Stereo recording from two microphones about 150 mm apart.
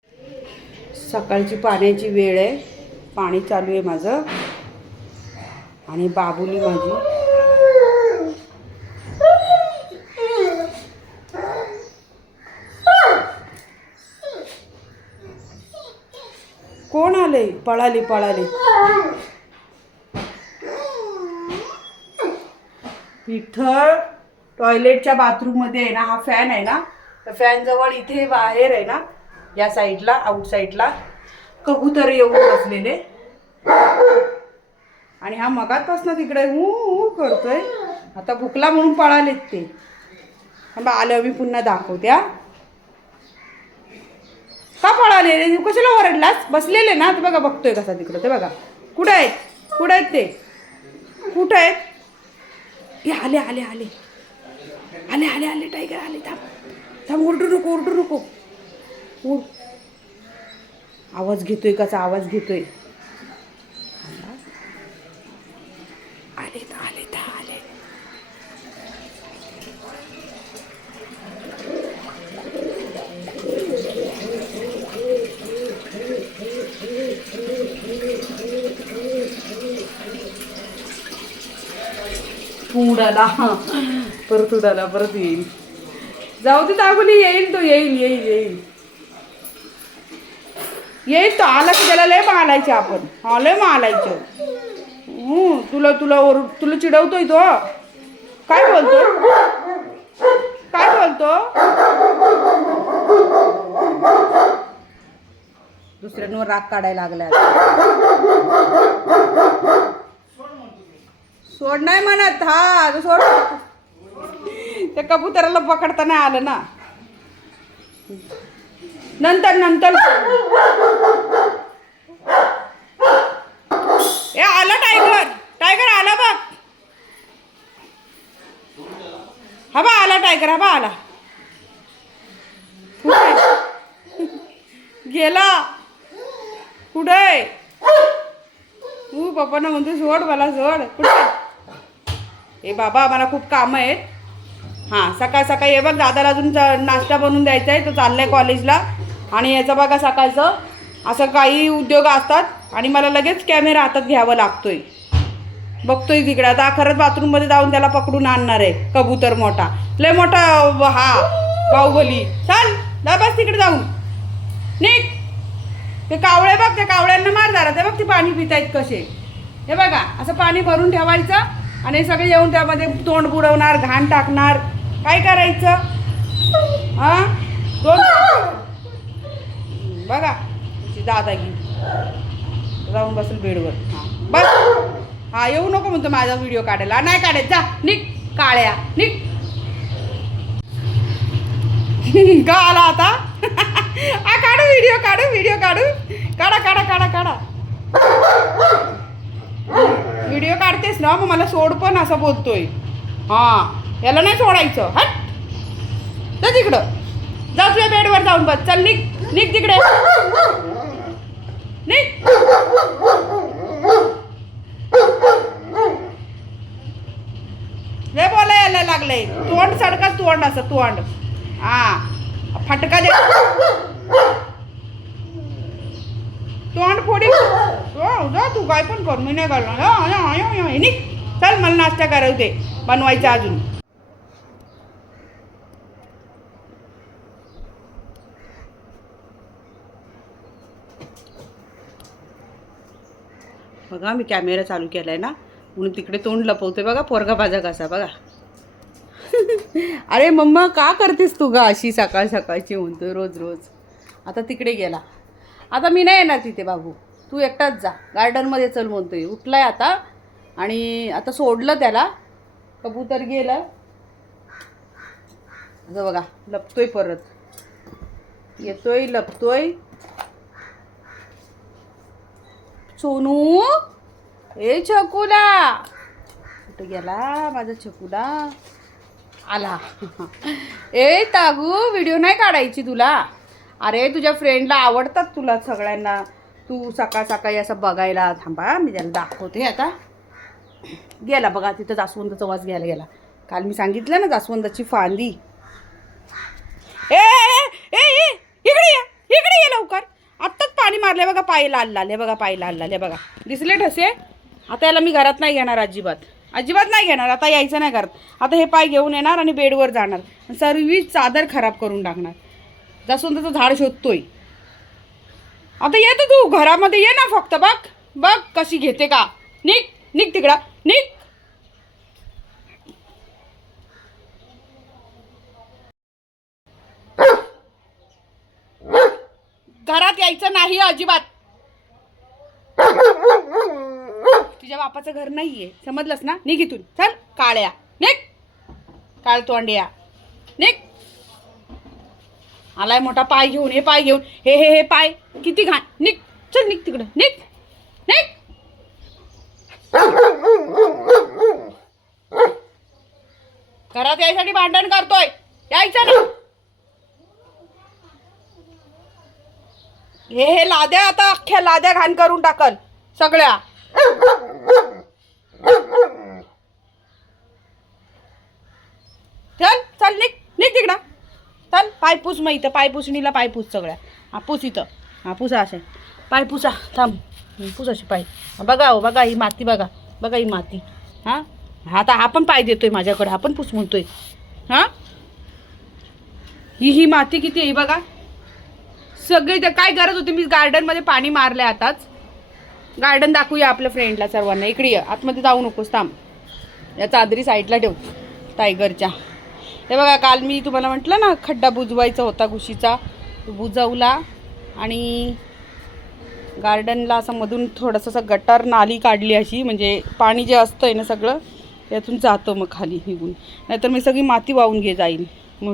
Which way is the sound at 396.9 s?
15° right (ahead or behind).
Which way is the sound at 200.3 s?
5° right (ahead or behind).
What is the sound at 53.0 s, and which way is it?
A woman's voice, centre (ahead or behind).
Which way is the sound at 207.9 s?
5° right (ahead or behind).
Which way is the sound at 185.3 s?
Centre (ahead or behind).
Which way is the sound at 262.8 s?
15° right (ahead or behind).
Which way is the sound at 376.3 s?
5° left (ahead or behind).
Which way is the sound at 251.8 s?
Centre (ahead or behind).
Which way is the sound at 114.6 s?
5° right (ahead or behind).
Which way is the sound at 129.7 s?
Centre (ahead or behind).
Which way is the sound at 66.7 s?
20° left (ahead or behind).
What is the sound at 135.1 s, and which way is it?
A child's voice, centre (ahead or behind).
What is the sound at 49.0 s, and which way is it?
A woman's voice, centre (ahead or behind).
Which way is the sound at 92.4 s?
5° left (ahead or behind).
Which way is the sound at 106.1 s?
25° right (ahead or behind).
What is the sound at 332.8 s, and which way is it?
Dog, centre (ahead or behind).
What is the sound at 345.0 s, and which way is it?
A woman's voice, 50° right (ahead or behind).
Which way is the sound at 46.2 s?
Centre (ahead or behind).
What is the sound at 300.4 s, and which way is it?
A woman's voice, 5° right (ahead or behind).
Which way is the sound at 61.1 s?
Centre (ahead or behind).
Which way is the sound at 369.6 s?
5° right (ahead or behind).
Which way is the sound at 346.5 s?
5° right (ahead or behind).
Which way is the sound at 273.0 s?
Centre (ahead or behind).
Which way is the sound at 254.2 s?
Centre (ahead or behind).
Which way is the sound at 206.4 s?
Centre (ahead or behind).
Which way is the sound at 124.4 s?
Centre (ahead or behind).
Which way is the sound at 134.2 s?
5° right (ahead or behind).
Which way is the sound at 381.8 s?
5° left (ahead or behind).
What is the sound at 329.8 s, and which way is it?
A woman's voice, 5° right (ahead or behind).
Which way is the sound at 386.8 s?
5° right (ahead or behind).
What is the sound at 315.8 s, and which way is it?
A woman's voice, 10° right (ahead or behind).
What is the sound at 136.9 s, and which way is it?
A child's voice, centre (ahead or behind).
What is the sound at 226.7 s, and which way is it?
Speech, 10° right (ahead or behind).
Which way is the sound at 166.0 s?
Centre (ahead or behind).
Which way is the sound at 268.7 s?
15° right (ahead or behind).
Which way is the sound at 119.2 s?
5° left (ahead or behind).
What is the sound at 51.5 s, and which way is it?
A woman's voice, centre (ahead or behind).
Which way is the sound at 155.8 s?
Centre (ahead or behind).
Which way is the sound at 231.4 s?
Centre (ahead or behind).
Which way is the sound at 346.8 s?
Centre (ahead or behind).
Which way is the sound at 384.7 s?
10° right (ahead or behind).